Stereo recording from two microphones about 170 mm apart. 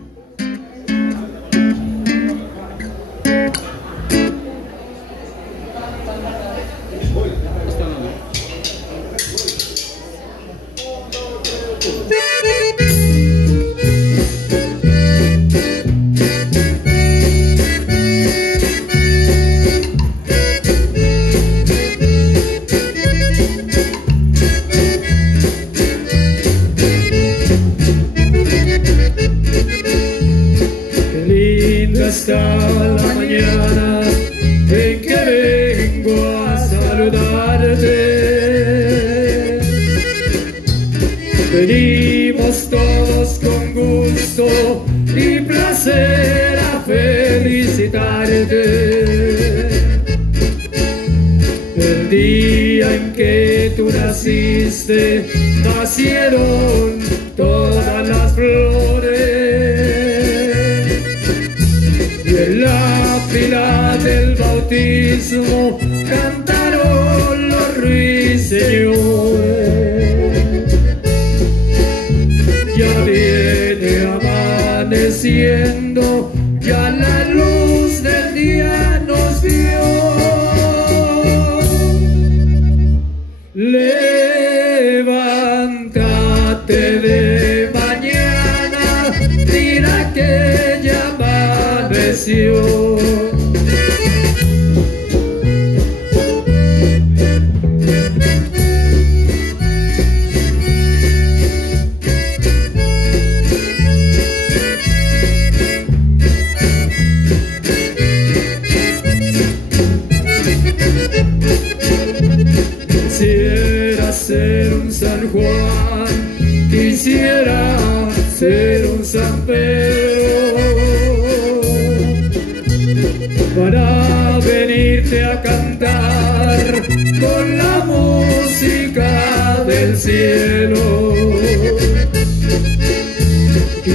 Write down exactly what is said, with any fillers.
Hasta la mañana en que vengo a saludarte. Venimos todos con gusto y placer a felicitarte. El día en que tú naciste, nacieron todas las flores. En la fila del bautismo cantaron los ruiseñores. Ya viene amaneciendo, ya la luz del día nos vio. Levántate de mañana, mira que ya amaneció. Quisiera ser un San Juan, quisiera ser un San Pedro, para venirte a cantar con la música del cielo.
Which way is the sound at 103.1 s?
55° left (ahead or behind).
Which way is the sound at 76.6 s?
55° left (ahead or behind).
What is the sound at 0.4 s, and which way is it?
Music, 55° left (ahead or behind).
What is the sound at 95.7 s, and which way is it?
Harmonica, 55° left (ahead or behind).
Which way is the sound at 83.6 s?
55° left (ahead or behind).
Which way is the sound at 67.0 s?
55° left (ahead or behind).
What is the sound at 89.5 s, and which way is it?
Music, 55° left (ahead or behind).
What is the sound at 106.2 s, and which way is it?
Harmonica, 55° left (ahead or behind).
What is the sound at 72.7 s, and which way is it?
Music, 55° left (ahead or behind).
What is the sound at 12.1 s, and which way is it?
Music, 55° left (ahead or behind).